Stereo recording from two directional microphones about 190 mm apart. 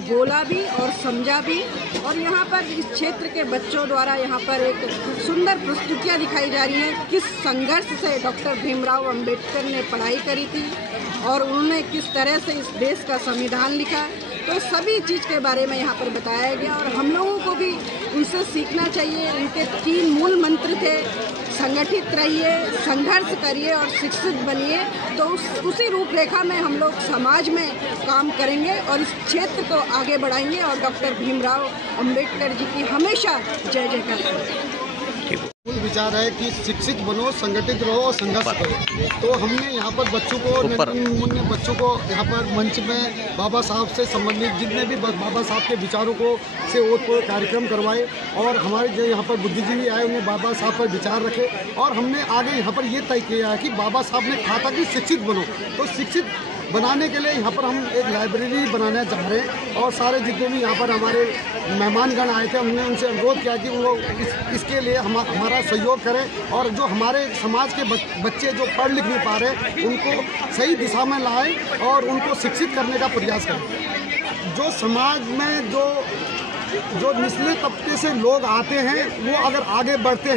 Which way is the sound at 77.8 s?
15° right (ahead or behind).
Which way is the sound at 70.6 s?
25° right (ahead or behind).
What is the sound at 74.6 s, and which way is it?
Speech, 15° right (ahead or behind).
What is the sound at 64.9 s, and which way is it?
Speech, 25° right (ahead or behind).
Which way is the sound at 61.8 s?
30° right (ahead or behind).